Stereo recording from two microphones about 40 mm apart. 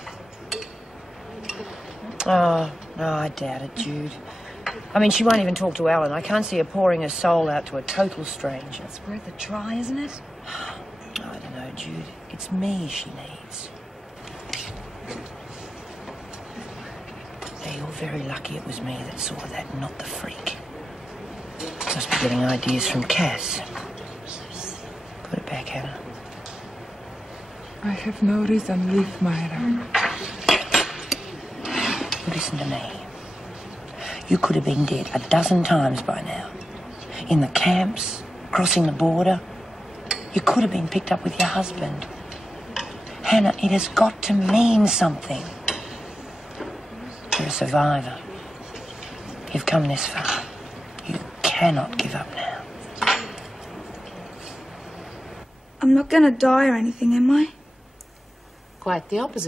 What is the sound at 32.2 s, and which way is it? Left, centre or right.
Dishes, centre.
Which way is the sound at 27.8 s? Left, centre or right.
Centre.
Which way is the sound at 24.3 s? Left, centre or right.
Centre.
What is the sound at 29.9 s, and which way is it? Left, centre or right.
Cutlery, centre.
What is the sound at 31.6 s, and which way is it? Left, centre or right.
Filing, centre.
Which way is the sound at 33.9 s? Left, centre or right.
Centre.